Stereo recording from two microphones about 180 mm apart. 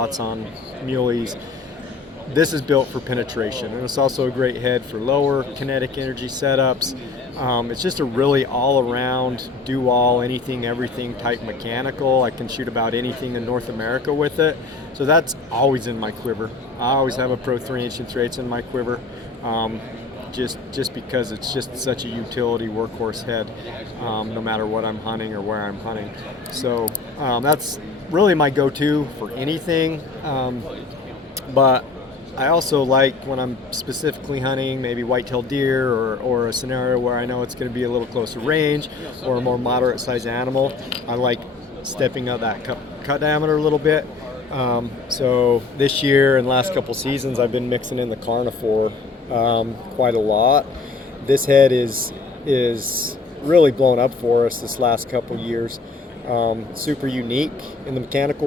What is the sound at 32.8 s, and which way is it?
Speech, 20° right (ahead or behind).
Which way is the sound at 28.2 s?
20° right (ahead or behind).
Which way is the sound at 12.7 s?
20° right (ahead or behind).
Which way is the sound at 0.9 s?
20° right (ahead or behind).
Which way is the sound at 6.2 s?
20° right (ahead or behind).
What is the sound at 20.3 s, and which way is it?
Speech, 20° right (ahead or behind).